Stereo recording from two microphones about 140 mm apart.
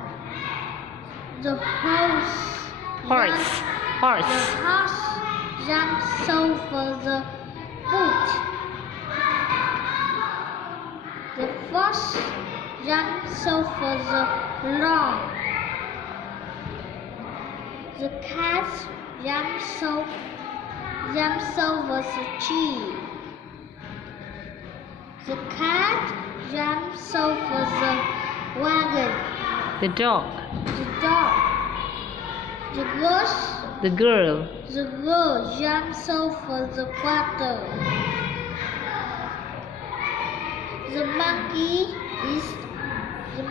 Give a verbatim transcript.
The horse. Horse. Horse. The horse jumps over the boot. The fox jumps over the lawn. The cat jumps over, jumps over the tree. The cat jumps over the wagon. The dog. The dog. The goose. The girl. The girl jumps over the water. The monkey is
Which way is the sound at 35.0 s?
20° right (ahead or behind).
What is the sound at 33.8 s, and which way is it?
Speech, 35° right (ahead or behind).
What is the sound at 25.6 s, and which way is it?
Speech, 20° right (ahead or behind).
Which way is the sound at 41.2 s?
15° right (ahead or behind).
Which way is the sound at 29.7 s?
35° right (ahead or behind).